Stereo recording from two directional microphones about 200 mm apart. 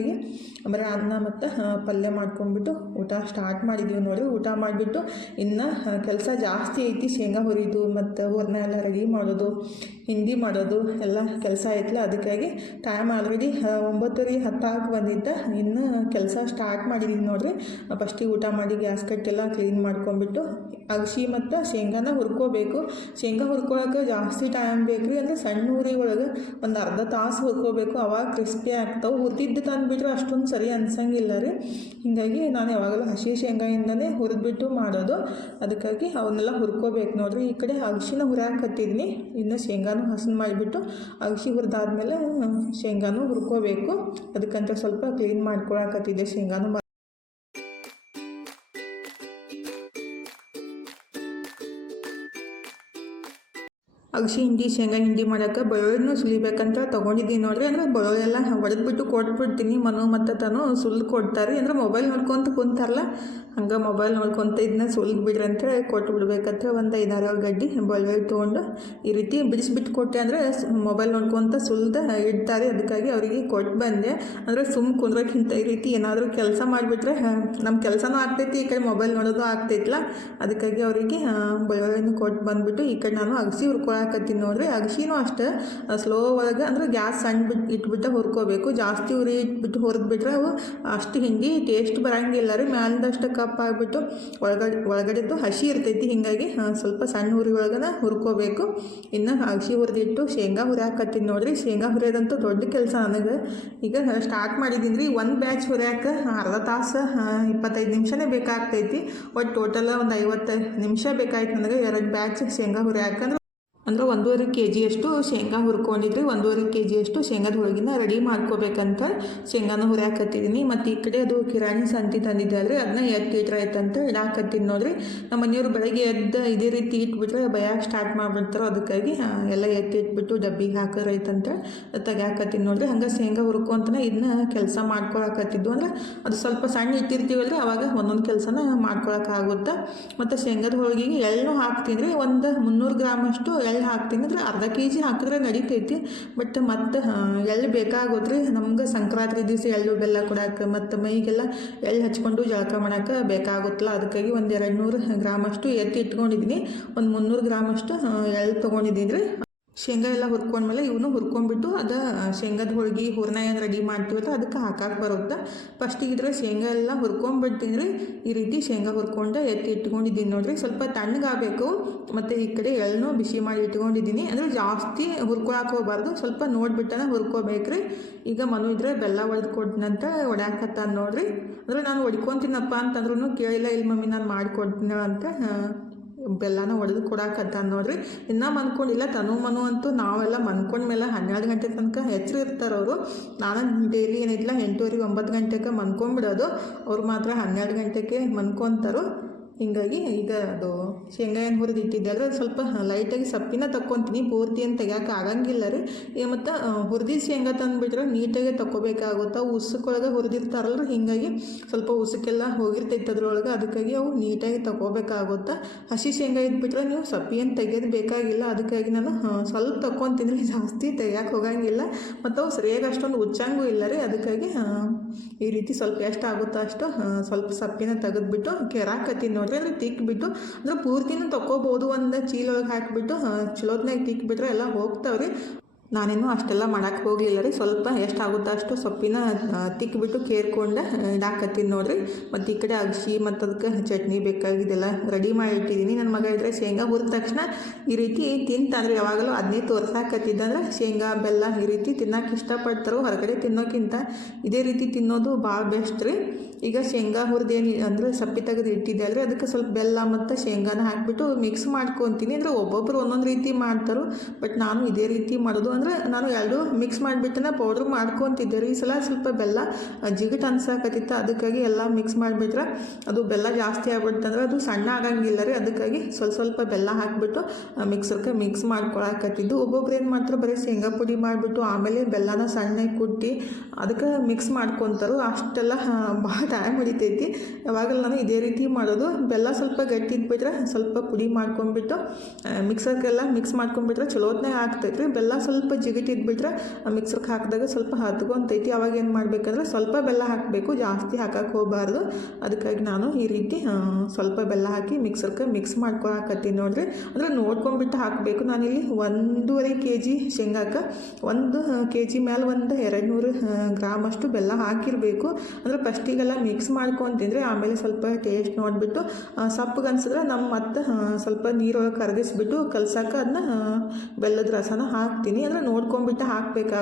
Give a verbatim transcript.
ಆಮೇಲೆ ಅನ್ನ ಮತ್ತು ಪಲ್ಯ ಮಾಡ್ಕೊಂಡ್ಬಿಟ್ಟು ಊಟ ಸ್ಟಾರ್ಟ್ ಮಾಡಿದ್ದೀವಿ ನೋಡಿ. ಊಟ ಮಾಡಿಬಿಟ್ಟು ಇನ್ನು ಕೆಲಸ ಜಾಸ್ತಿ ಐತಿ. ಶೇಂಗಾ ಹುರಿದು ಮತ್ತು ಹೂರಣ ಎಲ್ಲ ರೆಡಿ ಮಾಡೋದು, ಹಿಂಡಿ ಮಾಡೋದು ಎಲ್ಲ ಕೆಲಸ ಐತಲ್ಲ. ಅದಕ್ಕಾಗಿ ಟೈಮ್ ಆಲ್ರೆಡಿ ಒಂಬತ್ತುವರೆ ಹತ್ತಾಗಿ ಬಂದಿದ್ದ. ಇನ್ನು ಕೆಲಸ ಸ್ಟಾರ್ಟ್ ಮಾಡಿದ್ದೀವಿ ನೋಡಿರಿ. ಫಸ್ಟಿಗೆ ಊಟ ಮಾಡಿ ಗ್ಯಾಸ್ ಕಟ್ಟೆಲ್ಲ ಕ್ಲೀನ್ ಮಾಡ್ಕೊಂಡ್ಬಿಟ್ಟು ಅಗಸಿ ಮತ್ತು ಶೇಂಗಾನ ಹುರ್ಕೋಬೇಕು. ಶೇಂಗಾ ಹುರ್ಕೊಳಕ್ಕೆ ಜಾಸ್ತಿ ಟೈಮ್ ಬೇಕು ರೀ. ಅಂದರೆ ಸಣ್ಣ ಉರಿ ಒಳಗೆ ಒಂದು ಅರ್ಧ ತಾಸು ಹುರ್ಕೋಬೇಕು, ಅವಾಗ ಕ್ರಿಸ್ಪಿ ಆಗ್ತಾವೆ. ಹುರಿದಿದ್ದು ತಂದುಬಿಟ್ರೆ ಅಷ್ಟೊಂದು ಸರಿ ಅನ್ಸಂಗಿಲ್ಲ ರೀ. ಹೀಗಾಗಿ ನಾನು ಯಾವಾಗಲೂ ಹಸಿ ಶೇಂಗಾಯಿಂದಲೇ ಹುರಿದ್ಬಿಟ್ಟು ಮಾಡೋದು. ಅದಕ್ಕಾಗಿ ಅವನ್ನೆಲ್ಲ ಹುರ್ಕೋಬೇಕು ನೋಡಿರಿ. ಈ ಕಡೆ ಅಗಸಿನ ಹುರಿಯಾಕತ್ತಿದ್ನಿ. ಇನ್ನು ಶೇಂಗಾನು ಹಸನು ಮಾಡಿಬಿಟ್ಟು ಅಗಸಿ ಹುರಿದಾದ್ಮೇಲೆ ಶೇಂಗಾನು ಹುರ್ಕೋಬೇಕು. ಅದಕ್ಕಂತ ಸ್ವಲ್ಪ ಕ್ಲೀನ್ ಮಾಡ್ಕೊಳಕತ್ತಿದ್ದೆ ಶೇಂಗಾನು. ಅಗಸಿ ಹಿಂಡಿ ಶೇಂಗಾ ಹಿಂಡಿ ಮಾಡೋಕ್ಕೆ ಬೆಳ್ಳುಳ್ಳಿನೂ ಸುಲಿಬೇಕಂತ ತೊಗೊಂಡಿದ್ದೀನಿ ನೋಡಿರಿ. ಅಂದರೆ ಬೆಳ್ಳುಳ್ಳೆಲ್ಲ ಹೊಡೆದ್ಬಿಟ್ಟು ಕೊಟ್ಬಿಡ್ತೀನಿ. ಮನು ಮತ್ತು ತಾನು ಸುಲಿದು ಕೊಡ್ತಾರೆ. ಅಂದರೆ ಮೊಬೈಲ್ ನೋಡ್ಕೊತ ಕುಂತಾರಲ್ಲ, ಹಂಗೆ ಮೊಬೈಲ್ ನೋಡ್ಕೊತ ಇದನ್ನ ಸುಲಿದು ಬಿಡ್ರಿ ಅಂತ ಕೊಟ್ಟು ಬಿಡ್ಬೇಕಂತ ಒಂದು ಐದಾರು ಗಡ್ಡಿ ಬೆಳ್ಳುಳ್ಳಿ ತೊಗೊಂಡು ಈ ರೀತಿ ಬಿಡಿಸ್ಬಿಟ್ಟು ಕೊಟ್ಟೆ ಅಂದರೆ ಮೊಬೈಲ್ ನೋಡ್ಕೊತ ಸುಲಿದು ಇಡ್ತಾರೆ. ಅದಕ್ಕಾಗಿ ಅವರಿಗೆ ಕೊಟ್ಟು ಬಂದೆ. ಅಂದರೆ ಸುಮ್ಮ ಕುಂದ್ರಕ್ಕಿಂತ ಈ ರೀತಿ ಏನಾದರೂ ಕೆಲಸ ಮಾಡಿಬಿಟ್ರೆ ನಮ್ಮ ಕೆಲಸನೂ ಆಗ್ತೈತಿ, ಈ ಕಡೆ ಮೊಬೈಲ್ ನೋಡೋದು ಆಗ್ತೈತಲ್ಲ. ಅದಕ್ಕಾಗಿ ಅವರಿಗೆ ಬೆಳ್ಳುಳ್ಳಿನೂ ಕೊಟ್ಟು ಬಂದುಬಿಟ್ಟು ಈ ಕಡೆ ನಾನು ಅಗಸಿ ಹುರ್ಕೊಳಕತ್ತೀನಿ ನೋಡಿರಿ. ಅಗಸಿನೂ ಅಷ್ಟೇ ಸ್ಲೋ ಒಳಗೆ ಅಂದರೆ ಗ್ಯಾಸ್ ಸಣ್ಣ ಬಿಟ್ಟು ಇಟ್ಬಿಟ್ಟು ಹುರ್ಕೋಬೇಕು. ಜಾಸ್ತಿ ಉರಿ ಇಟ್ಬಿಟ್ಟು ಹುರಿದ್ಬಿಟ್ರೆ ಅವು ಅಷ್ಟು ಹಿಂಡಿ ಟೇಸ್ಟ್ ಬರೋಂಗಿಲ್ಲ ರೀ. ಮ್ಯಾಲಿಂದಷ್ಟು ಕಪ್ ಆಗಿಬಿಟ್ಟು ಒಳಗಡೆ ಒಳಗಡೆದು ಹಸಿ ಇರ್ತೈತಿ. ಹೀಗಾಗಿ ಸ್ವಲ್ಪ ಸಣ್ಣ ಉರಿ ಒಳಗನ ಹುರ್ಕೋಬೇಕು. ಇನ್ನು ಅಗಸಿ ಹುರಿದಿಟ್ಟು ಶೇಂಗಾ ಹುರಿಯಾಕತ್ತೀನಿ ನೋಡಿರಿ. ಶೇಂಗಾ ಹುರಿಯೋದಂತೂ ದೊಡ್ಡ ಕೆಲಸ ನನಗೆ. ಈಗ ಸ್ಟಾರ್ಟ್ ಮಾಡಿದ್ದೀನಿ ರೀ. ಒಂದು ಬ್ಯಾಚ್ ಹುರಿಯೋಕೆ ಅರ್ಧ ತಾಸು ಇಪ್ಪತ್ತೈದು ನಿಮಿಷನೇ ಬೇಕಾಗ್ತೈತಿ. ಒಟ್ಟು ಟೋಟಲ್ ಒಂದು ಐವತ್ತು ನಿಮಿಷ ಬೇಕಾಯ್ತು ನನಗೆ ಎರಡು ಬ್ಯಾಚ್ ಶೇಂಗಾ ಹುರಿಯಾಕಂದ್ರೆ. ಅಂದರೆ ಒಂದೂವರೆ ಕೆ ಜಿಯಷ್ಟು ಶೇಂಗಾ ಹುರ್ಕೊಂಡಿದ್ರಿ. ಒಂದೂವರೆ ಕೆ ಜಿಯಷ್ಟು ಶೇಂಗಾದ ಹೋಳಿಗೆನ ರೆಡಿ ಮಾಡ್ಕೋಬೇಕಂತ ಶೇಂಗಾನ ಹುರಿಯಾಕತ್ತಿದ್ದೀನಿ. ಮತ್ತು ಈ ಕಡೆ ಅದು ಕಿರಾಣಿ ಸಂತಿ ತಂದಿದ್ದಾದ್ರೆ ಅದನ್ನ ಎತ್ತು ಇಟ್ರೆ ಆಯ್ತಂತ ಇಡಾಕತ್ತೀನಿ ನೋಡಿರಿ. ನಮ್ಮ ಮನೆಯವರು ಬೆಳಗ್ಗೆ ಎದ್ದು ಇದೇ ರೀತಿ ಇಟ್ಬಿಟ್ರೆ ಭಯಕ್ಕೆ ಸ್ಟಾರ್ಟ್ ಮಾಡಿಬಿಡ್ತಾರೆ. ಅದಕ್ಕಾಗಿ ಎಲ್ಲ ಎತ್ತಿ ಇಟ್ಬಿಟ್ಟು ಡಬ್ಬಿಗೆ ಹಾಕೋರು ಆಯ್ತಂತ ತೆಗ್ಯಾಕತ್ತೀನಿ ನೋಡಿರಿ. ಹಂಗೆ ಶೇಂಗಾ ಹುರ್ಕೊಂತನೇ ಇದನ್ನ ಕೆಲಸ ಮಾಡ್ಕೊಳಕತ್ತಿದ್ದು. ಅಂದರೆ ಅದು ಸ್ವಲ್ಪ ಸಣ್ಣ ಇಟ್ಟಿರ್ತೀವಲ್ರಿ, ಅವಾಗ ಒಂದೊಂದು ಕೆಲಸನ ಮಾಡ್ಕೊಳಕ್ಕಾಗುತ್ತೆ. ಮತ್ತು ಶೇಂಗಾದ ಹೋಳಿಗೆಗೆ ಎಳ್ಳು ಹಾಕ್ತೀನಿ ರೀ. ಒಂದು ಮುನ್ನೂರು ಗ್ರಾಮಷ್ಟು ಎಳ್ಳು ಹಾಕ್ತೀನಿ. ಅಂದರೆ ಅರ್ಧ ಕೆ ಜಿ ಹಾಕಿದ್ರೆ ನಡೀತೈತಿ. ಬಟ್ ಮತ್ತು ಎಳ್ಳು ಬೇಕಾಗೋದ್ರಿ ನಮ್ಗೆ. ಸಂಕ್ರಾಂತಿ ದಿವಸ ಎಳ್ಳು ಬೆಲ್ಲ ಕೊಡೋಕೆ ಮತ್ತು ಮೈಗೆಲ್ಲ ಎಳ್ಳು ಹಚ್ಕೊಂಡು ಜಳಕ ಮಾಡೋಕೆ ಬೇಕಾಗುತ್ತಲ್ಲ. ಅದಕ್ಕಾಗಿ ಒಂದು ಎರಡು ನೂರು ಗ್ರಾಮಷ್ಟು ಎತ್ತಿ ಇಟ್ಕೊಂಡಿದ್ದೀನಿ. ಒಂದು ಮುನ್ನೂರು ಗ್ರಾಮಷ್ಟು ಎಳ್ಳು ತೊಗೊಂಡಿದ್ದೀನಿ ರೀ. ಶೇಂಗಾ ಎಲ್ಲ ಹುರ್ಕೊಂಡ್ಮೇಲೆ ಇವನು ಹುರ್ಕೊಂಡ್ಬಿಟ್ಟು ಅದು ಶೇಂಗಾದ ಹೋಳಿಗೆ ಹೂರಣ ಏನು ರೆಡಿ ಮಾಡ್ತೀವಲ್ಲ ಅದಕ್ಕೆ ಹಾಕಕ್ಕೆ ಬರುತ್ತೆ. ಫಸ್ಟಿಗಿದ್ರೆ ಶೇಂಗಾ ಎಲ್ಲ ಹುರ್ಕೊಂಡ್ಬಿಡ್ತೀನಿ. ಈ ರೀತಿ ಶೇಂಗಾ ಹುರ್ಕೊಂಡು ಎತ್ತಿ ಇಟ್ಕೊಂಡಿದ್ದೀನಿ ನೋಡಿರಿ. ಸ್ವಲ್ಪ ತಣ್ಣಗಾಗಬೇಕು. ಮತ್ತು ಈ ಕಡೆ ಎಳ್ಳು ಬಿಸಿ ಮಾಡಿ ಇಟ್ಕೊಂಡಿದ್ದೀನಿ. ಅಂದರೆ ಜಾಸ್ತಿ ಹುರ್ಕೊಳಕ್ಕೆ ಹೋಗಬಾರ್ದು, ಸ್ವಲ್ಪ ನೋಡಿಬಿಟ್ಟನ ಹುರ್ಕೋಬೇಕ್ರಿ. ಈಗ ಮನು ಇದ್ರೆ ಬೆಲ್ಲ ಒಡೆದು ಕೊಟ್ಟನಂತ ಒಡ್ಯಾಕತ್ತಾನ ನೋಡ್ರಿ. ಅಂದರೆ ನಾನು ಹೊಡ್ಕೊತೀನಪ್ಪ ಅಂತಂದ್ರೂ ಕೇಳಿಲ್ಲ, ಇಲ್ಲಿ ಮಮ್ಮಿ ನಾನು ಮಾಡಿಕೊಡ್ತೀನಿ ಅಂತ ಬೆಲ್ಲನ ಒಡೆದು ಕೊಡಾಕತ್ತಾನ ನೋಡ್ರಿ. ಇನ್ನೂ ಮನ್ಕೊಂಡಿಲ್ಲ ತನು ಮನು ಅಂತೂ. ನಾವೆಲ್ಲ ಮನ್ಕೊಂಡ್ಮೇಲೆ ಹನ್ನೆರಡು ಗಂಟೆ ತನಕ ಹೆಸರು ಇರ್ತಾರೆ ಅವರು. ನಾನು ಡೈಲಿ ಏನಿಲ್ಲ ಎಂಟೂವರೆಗೆ ಒಂಬತ್ತು ಗಂಟೆಗೆ ಮನ್ಕೊಂಡ್ಬಿಡೋದು. ಅವ್ರು ಮಾತ್ರ ಹನ್ನೆರಡು ಗಂಟೆಗೆ ಮನ್ಕೊತಾರೋ. ಹೀಗಾಗಿ ಈಗ ಅದು ಶೇಂಗಾ ಏನು ಹುರಿದು ಇಟ್ಟಿದ್ದೆ ಸ್ವಲ್ಪ ಲೈಟಾಗಿ ಸಪ್ಪಿನ ತಕ್ಕೊತೀನಿ. ಪೂರ್ತಿ ಏನು ತೆಗಿಯೋಕೆ ಆಗಂಗಿಲ್ಲ ರೀ. ಮತ್ತು ಹುರಿದಿದ್ದು ಶೇಂಗಾ ತಂದುಬಿಟ್ರೆ ನೀಟಾಗಿ ತಗೋಬೇಕಾಗುತ್ತೆ. ಅವು ಉಸುಕೊಳಗೆ ಹುರಿದಿರ್ತಾರಲ್ರಿ, ಹೀಗಾಗಿ ಸ್ವಲ್ಪ ಉಸುಕೆಲ್ಲ ಹೋಗಿರ್ತೈತೆ ಅದ್ರೊಳಗೆ. ಅದಕ್ಕಾಗಿ ಅವು ನೀಟಾಗಿ ತಗೋಬೇಕಾಗುತ್ತೆ. ಹಸಿ ಶೇಂಗಾ ಇದ್ಬಿಟ್ರೆ ನೀವು ಸಪ್ಪಿ ಏನು ತೆಗಿಯೋದು ಬೇಕಾಗಿಲ್ಲ. ಅದಕ್ಕಾಗಿ ನಾನು ಸ್ವಲ್ಪ ತಕ್ಕೊತೀನಿ ರೀ, ಜಾಸ್ತಿ ತೆಗಿಯೋಕೆ ಹೋಗಂಗಿಲ್ಲ. ಮತ್ತು ಅವು ಸರಿಯಾಗಿ ಅಷ್ಟೊಂದು ಉಚ್ಚಂಗೂ ಇಲ್ಲ ರೀ. ಅದಕ್ಕಾಗಿ ಈ ರೀತಿ ಸ್ವಲ್ಪ ಎಷ್ಟು ಆಗುತ್ತೋ ಅಷ್ಟು ಸ್ವಲ್ಪ ಸಪ್ಪಿನ ತೆಗೆದ್ಬಿಟ್ಟು ಕೆರಾಕತ್ತೀನಿ ನೋಡ್ರಿ. ಅಂದರೆ ತಿಕ್ಬಿಟ್ಟು ಅಂದರೆ ಪೂರ್ತಿನೂ ತೊಗೋಬೋದು. ಒಂದು ಚೀಲ ಒಳಗೆ ಹಾಕಿಬಿಟ್ಟು ಚಲೋತ್ನಾಗ ತಿಕ್ಬಿಟ್ರೆ ಎಲ್ಲ ಹೋಗ್ತಾವ್ರಿ. ನಾನೇನು ಅಷ್ಟೆಲ್ಲ ಮಾಡೋಕ್ಕೆ ಹೋಗಲಿಲ್ಲ ರೀ. ಸ್ವಲ್ಪ ಎಷ್ಟಾಗುತ್ತೋ ಅಷ್ಟು ಸೊಪ್ಪಿನ ತಿಕ್ಬಿಟ್ಟು ಕೇರ್ಕೊಂಡು ಇಡಾಕತ್ತೀನಿ ನೋಡಿರಿ. ಮತ್ತು ಈ ಕಡೆ ಅಗಸಿ ಮತ್ತು ಅದಕ್ಕೆ ಚಟ್ನಿ ಬೇಕಾಗಿದ್ದೆಲ್ಲ ರೆಡಿ ಮಾಡಿ ಇಟ್ಟಿದ್ದೀನಿ. ನನ್ನ ಮಗ ಇದ್ದರೆ ಶೇಂಗಾ ಹುರಿದ ತಕ್ಷಣ ಈ ರೀತಿ ತಿಂತಾಂದ್ರೆ ಯಾವಾಗಲೂ ಅದನ್ನೇ ತೋರ್ಸಾಕತ್ತಿದ್ದಂದ್ರೆ ಶೇಂಗಾ ಬೆಲ್ಲ ಈ ರೀತಿ ತಿನ್ನೋಕೆ ಇಷ್ಟಪಡ್ತಾರೋ. ಹೊರಗಡೆ ತಿನ್ನೋಕ್ಕಿಂತ ಇದೇ ರೀತಿ ತಿನ್ನೋದು ಭಾಳ ಬೆಸ್ಟ್ ರೀ. ಈಗ ಶೇಂಗಾ ಹುರಿದೇನು ಅಂದರೆ ಸಪ್ಪಿ ತೆಗೆದು ಇಟ್ಟಿದ್ದೆ ಅಲ್ರಿ, ಅದಕ್ಕೆ ಸ್ವಲ್ಪ ಬೆಲ್ಲ ಮತ್ತು ಶೇಂಗಾನ ಹಾಕಿಬಿಟ್ಟು ಮಿಕ್ಸ್ ಮಾಡ್ಕೊತೀನಿ. ಅಂದರೆ ಒಬ್ಬೊಬ್ಬರು ಒಂದೊಂದು ರೀತಿ ಮಾಡ್ತಾರೋ, ಬಟ್ ನಾನು ಇದೇ ರೀತಿ ಮಾಡೋದು. ಅಂದರೆ ನಾನು ಎರಡೂ ಮಿಕ್ಸ್ ಮಾಡಿಬಿಟ್ಟನ ಪೌಡ್ರ್ ಮಾಡ್ಕೊತಿದ್ದೆ ರೀ. ಈ ಸಲ ಸ್ವಲ್ಪ ಬೆಲ್ಲ ಜಿಗಟ್ ಅನ್ಸಾಕತ್ತಿತ್ತು, ಅದಕ್ಕಾಗಿ ಎಲ್ಲ ಮಿಕ್ಸ್ ಮಾಡಿಬಿಟ್ರೆ ಅದು ಬೆಲ್ಲ ಜಾಸ್ತಿ ಆಗ್ಬಿಡ್ತಂದ್ರೆ ಅದು ಸಣ್ಣ ಆಗಂಗಿಲ್ಲ ರೀ. ಅದಕ್ಕಾಗಿ ಸ್ವಲ್ಪ ಸ್ವಲ್ಪ ಬೆಲ್ಲ ಹಾಕಿಬಿಟ್ಟು ಮಿಕ್ಸರ್ಗೆ ಮಿಕ್ಸ್ ಮಾಡ್ಕೊಳಕತ್ತಿದ್ದು. ಒಬ್ಬೊಬ್ರು ಏನು ಮಾಡ್ತಾರೆ ಬರೀ ಶೇಂಗಾ ಪುಡಿ ಮಾಡಿಬಿಟ್ಟು ಆಮೇಲೆ ಬೆಲ್ಲನ ಸಣ್ಣಗೆ ಕುಟ್ಟಿ ಅದಕ್ಕೆ ಮಿಕ್ಸ್ ಮಾಡ್ಕೊತಾರೋ. ಅಷ್ಟೆಲ್ಲ ಭಾಳ ಟೈಮ್ ಹಿಡಿತೈತಿ. ಯಾವಾಗಲೂ ನಾನು ಇದೇ ರೀತಿ ಮಾಡೋದು. ಬೆಲ್ಲ ಸ್ವಲ್ಪ ಗಟ್ಟಿ ಇದ್ಬಿಟ್ರೆ ಸ್ವಲ್ಪ ಪುಡಿ ಮಾಡ್ಕೊಂಡ್ಬಿಟ್ಟು ಮಿಕ್ಸರ್ಗೆಲ್ಲ ಮಿಕ್ಸ್ ಮಾಡ್ಕೊಂಡ್ಬಿಟ್ರೆ ಚಲೋತ್ನಾಗ ಆಗ್ತೈತೆ ರೀ. ಬೆಲ್ಲ ಸ್ವಲ್ಪ ಜಿಗಿಟ್ಟಿದ್ಬಿಟ್ರೆ ಮಿಕ್ಸರ್ಗೆ ಹಾಕಿದಾಗ ಸ್ವಲ್ಪ ಹತ್ಕೊಂತೈತಿ. ಅವಾಗ ಏನು ಮಾಡಬೇಕಂದ್ರೆ ಸ್ವಲ್ಪ ಬೆಲ್ಲ ಹಾಕಬೇಕು, ಜಾಸ್ತಿ ಹಾಕಕ್ಕೆ ಹೋಗಬಾರ್ದು. ಅದಕ್ಕಾಗಿ ನಾನು ಈ ರೀತಿ ಸ್ವಲ್ಪ ಬೆಲ್ಲ ಹಾಕಿ ಮಿಕ್ಸರ್ಗೆ ಮಿಕ್ಸ್ ಮಾಡ್ಕೊಳಕತ್ತೀನಿ ನೋಡಿರಿ. ಅಂದರೆ ನೋಡ್ಕೊಂಡ್ಬಿಟ್ಟು ಹಾಕಬೇಕು. ನಾನಿಲ್ಲಿ ಒಂದೂವರೆ ಕೆ ಜಿ ಶೇಂಗಾಕ್ಕೆ ಒಂದು ಕೆ ಜಿ ಮೇಲೆ ಒಂದು ಎರಡು ನೂರು ಗ್ರಾಮ್ ಅಷ್ಟು ಬೆಲ್ಲ ಹಾಕಿರಬೇಕು. ಅಂದರೆ ಫಸ್ಟಿಗೆಲ್ಲ ಮಿಕ್ಸ್ ಮಾಡ್ಕೊತಿದ್ರೆ ಆಮೇಲೆ ಸ್ವಲ್ಪ ಟೇಸ್ಟ್ ನೋಡಿಬಿಟ್ಟು ಸಪ್ಪಗೆ ಅನ್ಸಿದ್ರೆ ನಮ್ಮ ಮತ್ತೆ ಸ್ವಲ್ಪ ನೀರೊಳಗೆ ಕರಗಿಸ್ಬಿಟ್ಟು ಕಲ್ಸಕ್ಕೆ ಅದನ್ನ ಬೆಲ್ಲದ ರಸನ ಹಾಕ್ತೀನಿ. ಅಂದರೆ ನೋಡ್ಕೊಂಡ್ಬಿಟ್ಟು ಹಾಕಬೇಕಾಗ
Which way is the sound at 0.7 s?
25° left (ahead or behind).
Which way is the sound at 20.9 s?
25° left (ahead or behind).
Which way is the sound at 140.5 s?
25° left (ahead or behind).